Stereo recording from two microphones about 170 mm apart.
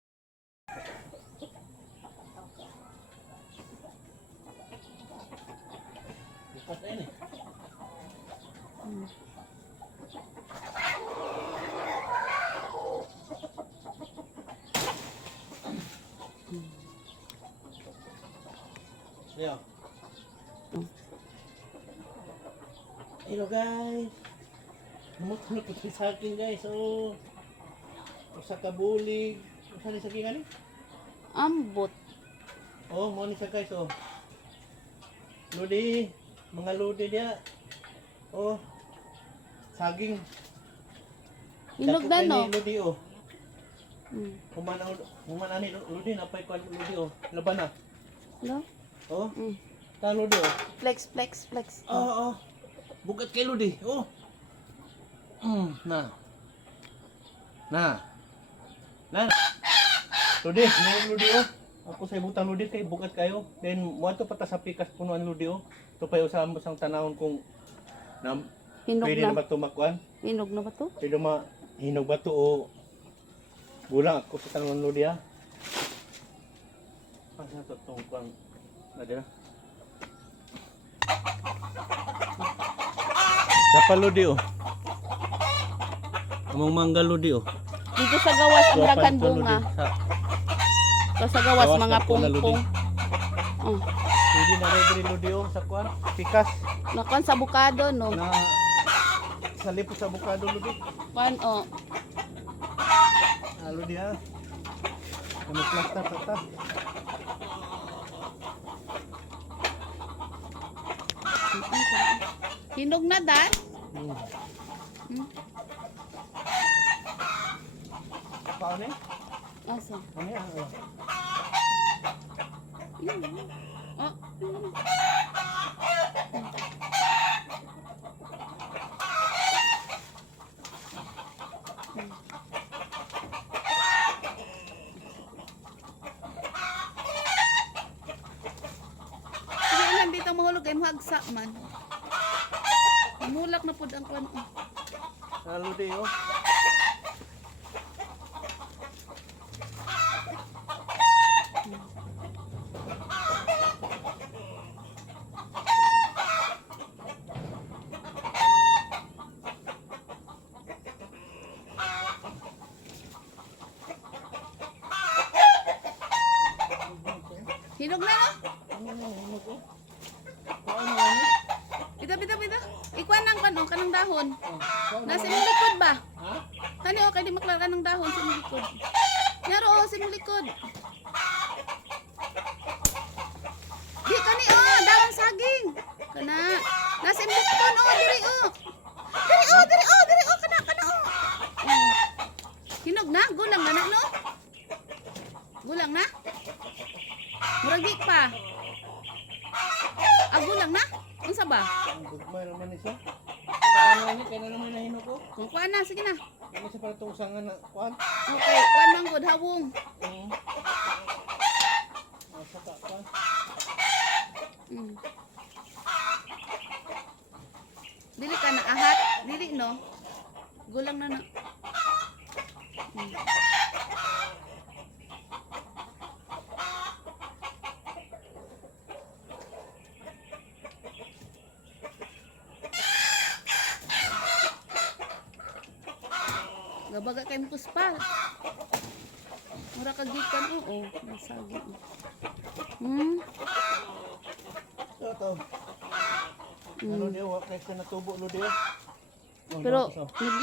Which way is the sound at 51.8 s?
25° right (ahead or behind).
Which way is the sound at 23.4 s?
25° right (ahead or behind).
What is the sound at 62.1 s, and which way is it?
Speech, 5° right (ahead or behind).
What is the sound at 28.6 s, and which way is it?
Speech, 30° right (ahead or behind).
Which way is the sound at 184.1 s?
75° left (ahead or behind).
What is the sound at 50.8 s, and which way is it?
A woman's voice, 20° left (ahead or behind).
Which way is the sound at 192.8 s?
75° left (ahead or behind).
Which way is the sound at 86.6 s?
30° right (ahead or behind).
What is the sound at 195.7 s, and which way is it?
Dog, 80° left.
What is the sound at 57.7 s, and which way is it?
Speech, 30° right (ahead or behind).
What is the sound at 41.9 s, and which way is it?
Speech, 25° left (ahead or behind).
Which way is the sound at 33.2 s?
30° right (ahead or behind).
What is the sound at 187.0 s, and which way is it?
Goat, 75° left (ahead or behind).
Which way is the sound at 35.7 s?
15° right (ahead or behind).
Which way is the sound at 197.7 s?
85° left.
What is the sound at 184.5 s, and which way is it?
Chicken, 80° left.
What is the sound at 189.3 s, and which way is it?
Laughter, 75° left (ahead or behind).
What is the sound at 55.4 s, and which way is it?
Speech, 30° right (ahead or behind).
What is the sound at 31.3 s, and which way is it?
Speech, 25° left (ahead or behind).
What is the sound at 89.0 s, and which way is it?
Speech, 10° left (ahead or behind).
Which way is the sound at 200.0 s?
65° left (ahead or behind).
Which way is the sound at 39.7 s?
15° right (ahead or behind).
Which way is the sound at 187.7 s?
75° left (ahead or behind).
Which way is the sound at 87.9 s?
5° left (ahead or behind).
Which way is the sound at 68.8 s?
15° right (ahead or behind).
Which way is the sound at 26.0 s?
25° right (ahead or behind).